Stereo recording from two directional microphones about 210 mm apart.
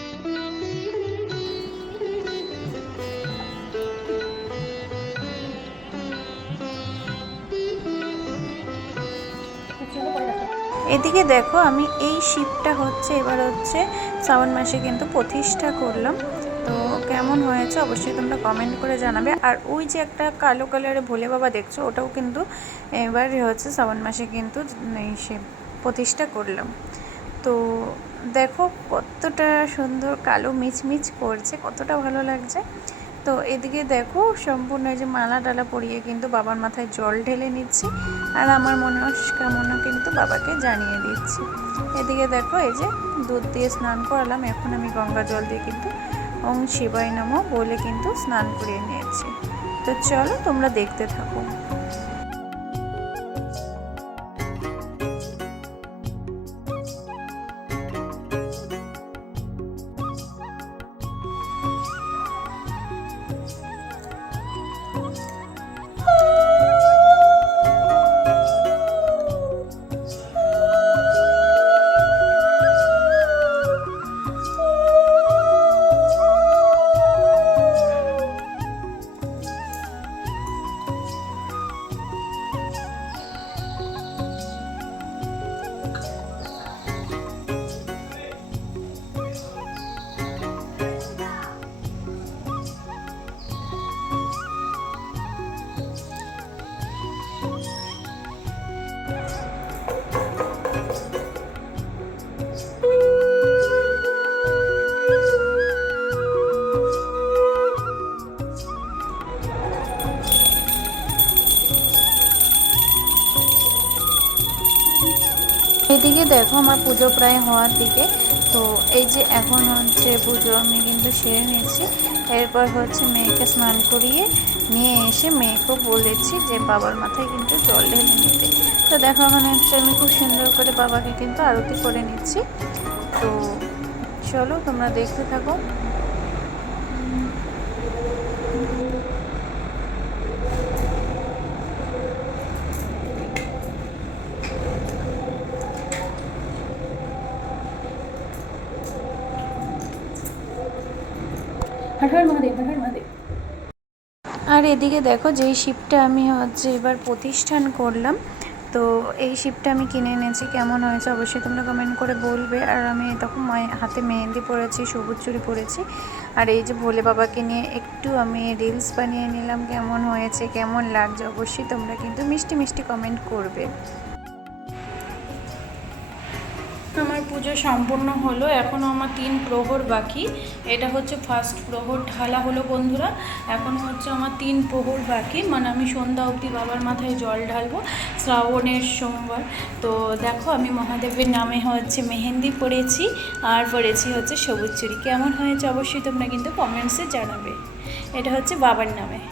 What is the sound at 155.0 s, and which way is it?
A woman's voice, 25° right (ahead or behind).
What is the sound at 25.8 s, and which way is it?
Speech, 15° right (ahead or behind).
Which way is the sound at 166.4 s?
15° right (ahead or behind).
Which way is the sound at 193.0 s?
5° left (ahead or behind).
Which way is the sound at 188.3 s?
5° left (ahead or behind).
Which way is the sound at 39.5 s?
Centre (ahead or behind).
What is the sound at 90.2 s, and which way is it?
Music, centre (ahead or behind).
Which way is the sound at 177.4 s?
5° left (ahead or behind).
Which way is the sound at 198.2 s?
5° left (ahead or behind).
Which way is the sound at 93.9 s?
Centre (ahead or behind).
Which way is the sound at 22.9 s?
15° right (ahead or behind).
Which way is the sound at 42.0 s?
15° right (ahead or behind).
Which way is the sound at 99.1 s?
Centre (ahead or behind).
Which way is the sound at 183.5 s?
Centre (ahead or behind).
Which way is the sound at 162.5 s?
15° right (ahead or behind).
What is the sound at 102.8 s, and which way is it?
Music, centre (ahead or behind).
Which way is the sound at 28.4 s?
15° right (ahead or behind).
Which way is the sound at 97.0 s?
Centre (ahead or behind).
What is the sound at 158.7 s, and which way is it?
A woman's voice, 15° right (ahead or behind).